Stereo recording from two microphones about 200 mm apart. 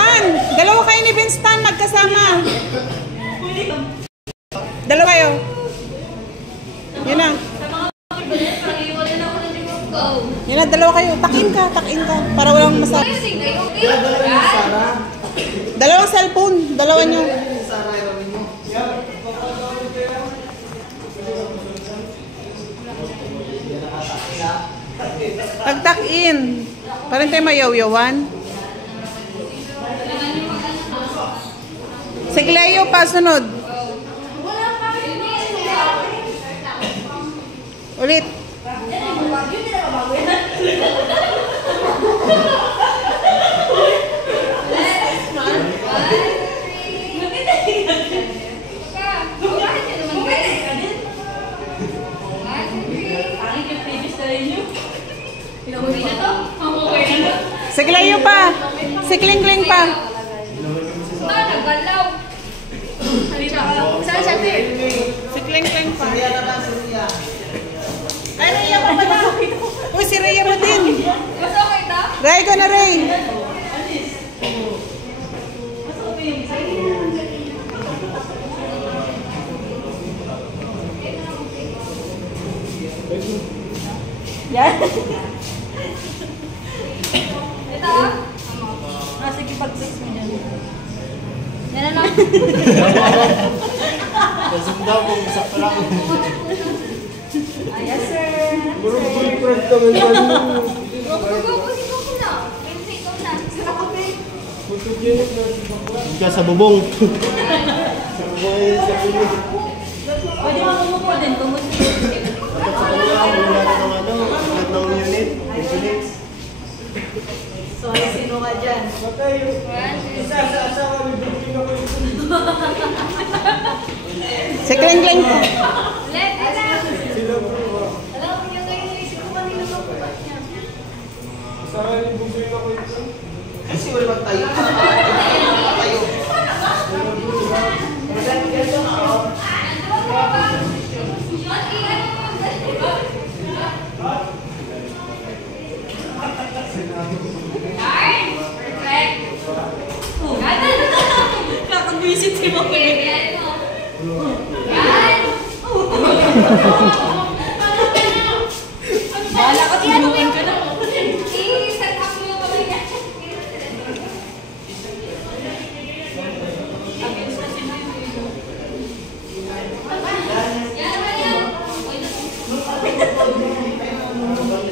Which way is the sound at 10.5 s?
20° right (ahead or behind).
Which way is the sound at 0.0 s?
30° right (ahead or behind).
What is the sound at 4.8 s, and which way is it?
Music, 35° right (ahead or behind).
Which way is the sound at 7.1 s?
35° right (ahead or behind).